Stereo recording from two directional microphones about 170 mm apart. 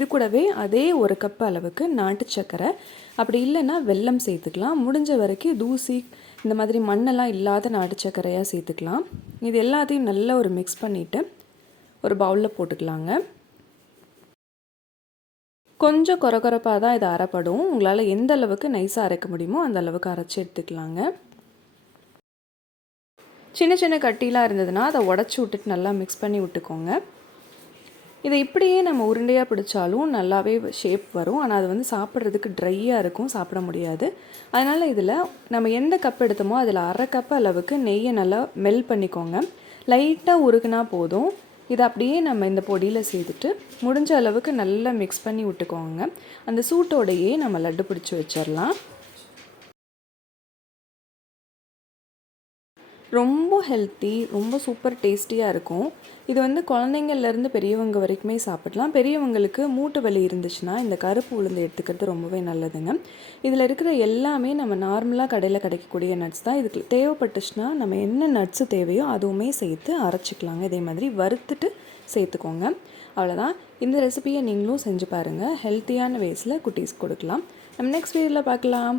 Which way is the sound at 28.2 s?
30° left (ahead or behind).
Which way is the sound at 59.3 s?
30° left (ahead or behind).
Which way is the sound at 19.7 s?
35° left (ahead or behind).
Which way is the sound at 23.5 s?
25° left (ahead or behind).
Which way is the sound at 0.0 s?
30° left (ahead or behind).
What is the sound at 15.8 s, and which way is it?
A woman's voice, 30° left (ahead or behind).